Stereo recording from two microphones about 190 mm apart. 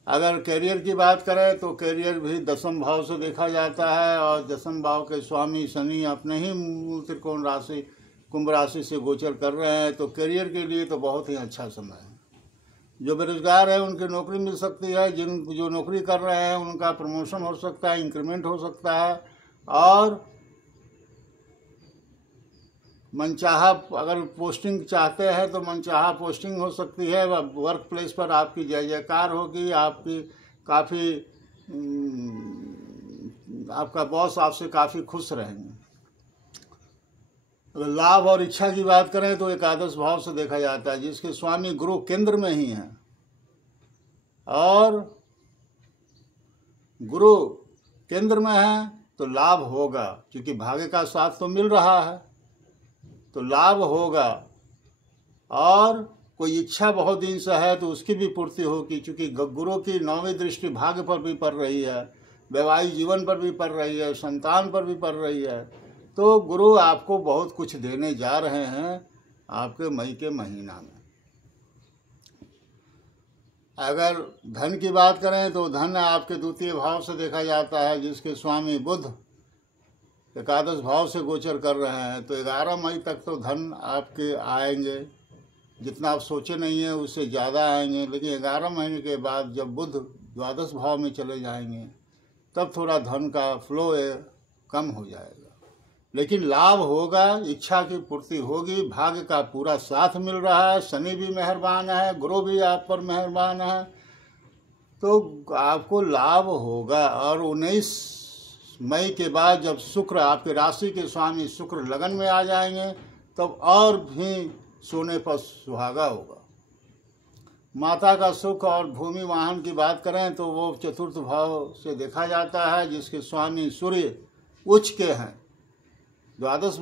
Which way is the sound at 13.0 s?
25° right (ahead or behind).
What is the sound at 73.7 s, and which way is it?
A man's voice, 20° right (ahead or behind).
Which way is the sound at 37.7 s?
20° right (ahead or behind).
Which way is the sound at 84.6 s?
25° right (ahead or behind).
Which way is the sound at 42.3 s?
25° right (ahead or behind).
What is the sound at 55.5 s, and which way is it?
Speech, 20° right (ahead or behind).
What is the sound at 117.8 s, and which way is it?
Speech, 25° right (ahead or behind).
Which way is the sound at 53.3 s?
20° right (ahead or behind).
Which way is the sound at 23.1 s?
25° right (ahead or behind).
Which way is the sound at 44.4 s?
25° right (ahead or behind).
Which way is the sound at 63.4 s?
20° right (ahead or behind).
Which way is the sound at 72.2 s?
30° right (ahead or behind).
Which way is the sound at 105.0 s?
20° right (ahead or behind).